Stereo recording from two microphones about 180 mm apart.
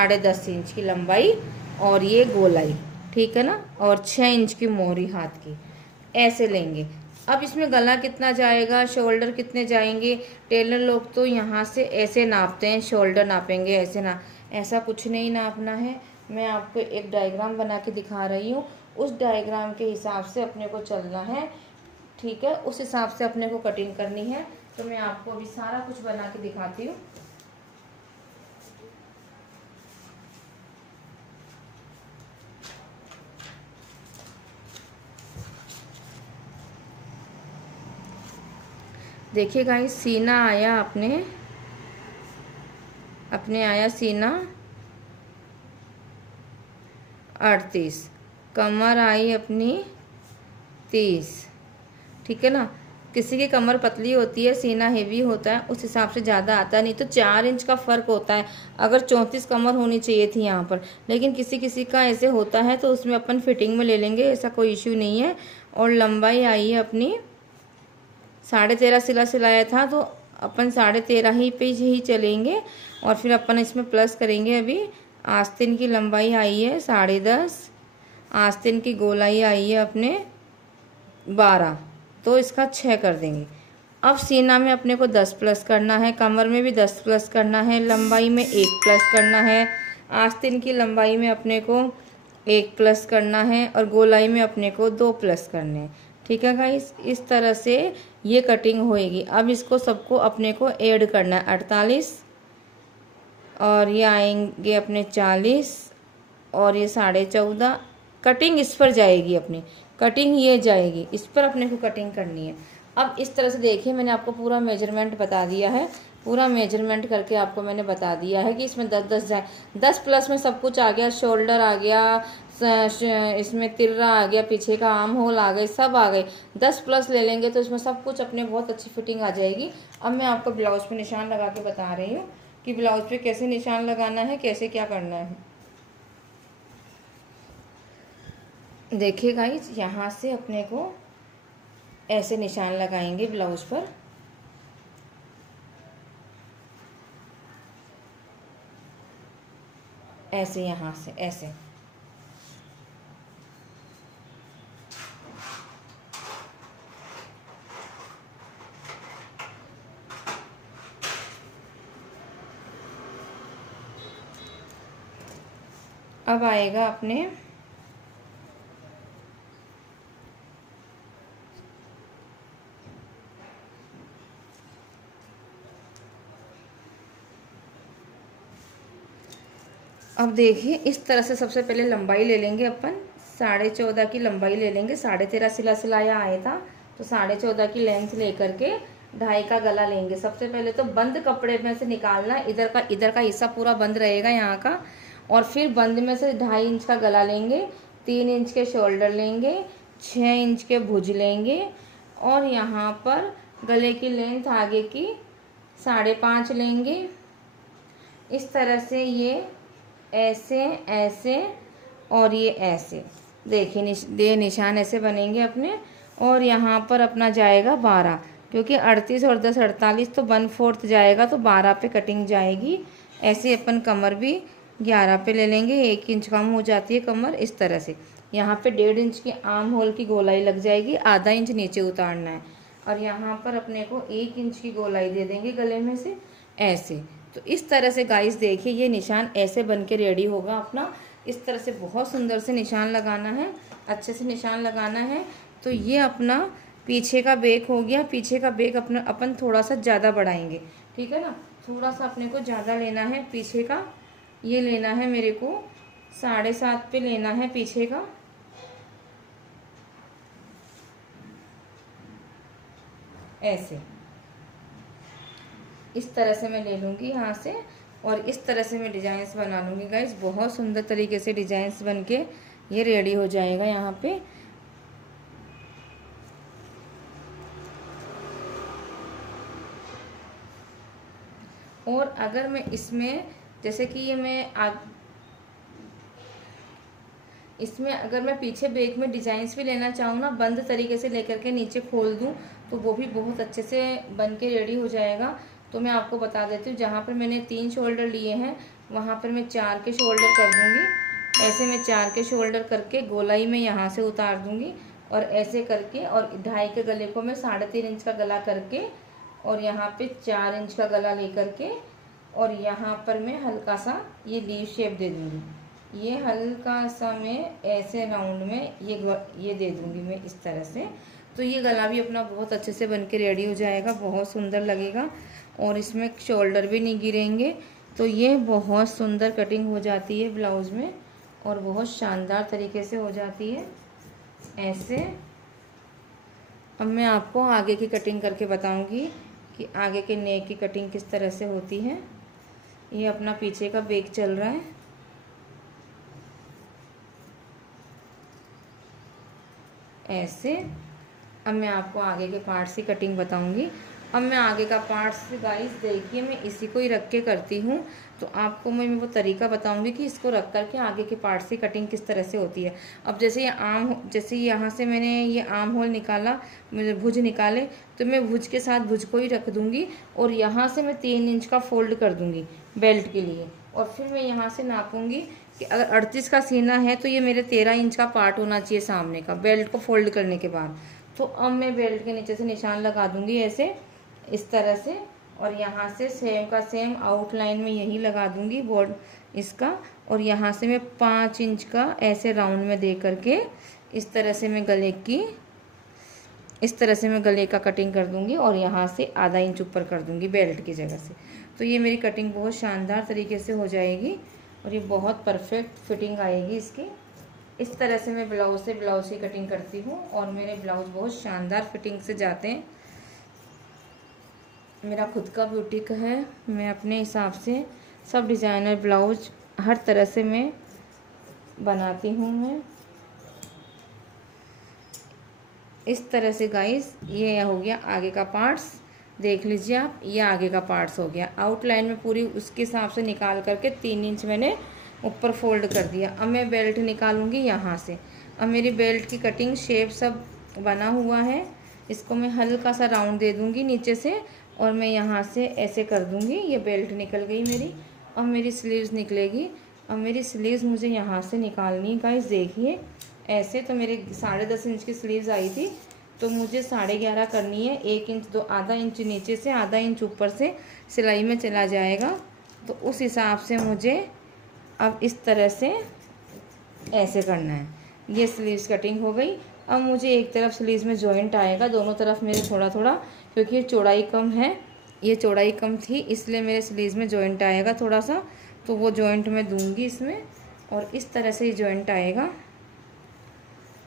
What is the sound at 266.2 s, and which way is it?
A woman's voice, 60° right (ahead or behind).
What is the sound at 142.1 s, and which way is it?
A woman's voice, 40° right (ahead or behind).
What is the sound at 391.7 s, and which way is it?
A woman's voice, 60° right (ahead or behind).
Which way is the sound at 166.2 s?
35° right (ahead or behind).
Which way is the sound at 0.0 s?
50° right (ahead or behind).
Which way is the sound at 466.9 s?
70° right (ahead or behind).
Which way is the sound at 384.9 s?
60° right (ahead or behind).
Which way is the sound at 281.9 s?
60° right (ahead or behind).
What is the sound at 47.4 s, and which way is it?
A woman's voice, 50° right (ahead or behind).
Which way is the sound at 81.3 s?
40° right (ahead or behind).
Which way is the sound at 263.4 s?
70° right (ahead or behind).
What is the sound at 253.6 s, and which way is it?
A woman's voice, 65° right (ahead or behind).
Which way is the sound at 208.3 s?
60° right (ahead or behind).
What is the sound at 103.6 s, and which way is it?
A woman's voice, 35° right (ahead or behind).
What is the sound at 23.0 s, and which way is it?
A woman's voice, 20° right (ahead or behind).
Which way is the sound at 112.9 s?
35° right (ahead or behind).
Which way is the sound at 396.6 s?
55° right (ahead or behind).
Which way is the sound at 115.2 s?
30° right (ahead or behind).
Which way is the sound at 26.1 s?
65° right (ahead or behind).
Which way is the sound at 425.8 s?
60° right (ahead or behind).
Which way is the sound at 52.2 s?
50° right (ahead or behind).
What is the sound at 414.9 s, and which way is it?
Speech, 65° right (ahead or behind).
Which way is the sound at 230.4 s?
60° right (ahead or behind).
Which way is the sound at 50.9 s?
50° right (ahead or behind).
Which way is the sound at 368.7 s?
65° right (ahead or behind).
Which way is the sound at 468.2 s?
65° right (ahead or behind).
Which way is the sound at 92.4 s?
40° right (ahead or behind).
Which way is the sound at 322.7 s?
55° right (ahead or behind).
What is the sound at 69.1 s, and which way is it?
A woman's voice, 40° right (ahead or behind).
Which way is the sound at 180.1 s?
60° right (ahead or behind).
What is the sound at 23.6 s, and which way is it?
A woman's voice, 45° right (ahead or behind).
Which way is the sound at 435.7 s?
55° right (ahead or behind).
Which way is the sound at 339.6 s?
60° right (ahead or behind).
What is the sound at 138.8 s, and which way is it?
A woman's voice, 50° right (ahead or behind).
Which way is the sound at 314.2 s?
65° right (ahead or behind).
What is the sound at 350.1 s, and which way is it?
A woman's voice, 65° right (ahead or behind).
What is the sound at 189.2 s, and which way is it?
A woman's voice, 55° right (ahead or behind).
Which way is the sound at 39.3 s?
55° right (ahead or behind).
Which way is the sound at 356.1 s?
65° right (ahead or behind).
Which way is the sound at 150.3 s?
35° right (ahead or behind).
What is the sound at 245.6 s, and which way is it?
A woman's voice, 55° right (ahead or behind).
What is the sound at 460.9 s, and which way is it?
A woman's voice, 55° right (ahead or behind).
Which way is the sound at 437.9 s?
60° right (ahead or behind).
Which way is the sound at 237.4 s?
55° right (ahead or behind).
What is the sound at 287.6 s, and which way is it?
A woman's voice, 65° right (ahead or behind).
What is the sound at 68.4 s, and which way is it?
A woman's voice, 40° right (ahead or behind).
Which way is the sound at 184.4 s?
65° right (ahead or behind).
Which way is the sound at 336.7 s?
65° right (ahead or behind).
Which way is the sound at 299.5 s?
60° right (ahead or behind).